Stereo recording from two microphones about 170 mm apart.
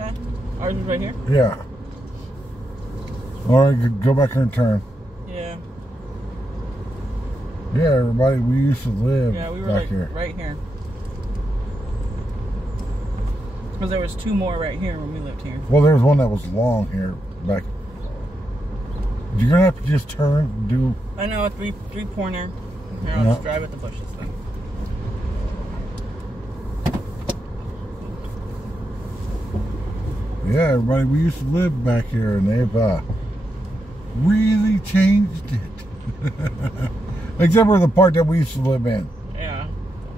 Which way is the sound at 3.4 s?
25° left (ahead or behind).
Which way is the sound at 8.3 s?
15° left (ahead or behind).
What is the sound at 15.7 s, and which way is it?
Speech, 15° left (ahead or behind).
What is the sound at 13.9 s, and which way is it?
Speech, 25° right (ahead or behind).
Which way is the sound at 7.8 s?
25° left (ahead or behind).